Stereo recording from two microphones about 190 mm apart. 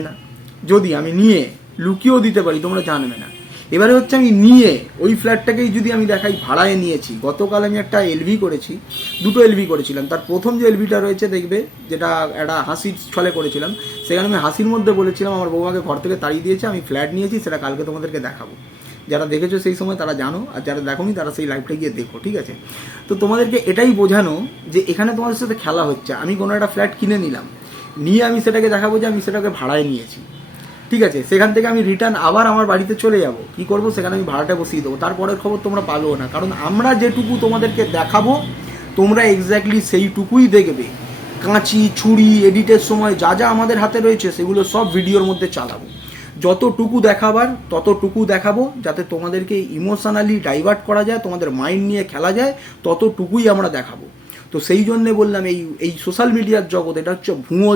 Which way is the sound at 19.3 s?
15° left (ahead or behind).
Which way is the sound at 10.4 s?
15° left (ahead or behind).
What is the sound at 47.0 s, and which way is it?
Speech, 5° left (ahead or behind).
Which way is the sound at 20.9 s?
5° left (ahead or behind).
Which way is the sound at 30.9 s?
10° left (ahead or behind).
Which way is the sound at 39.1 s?
15° left (ahead or behind).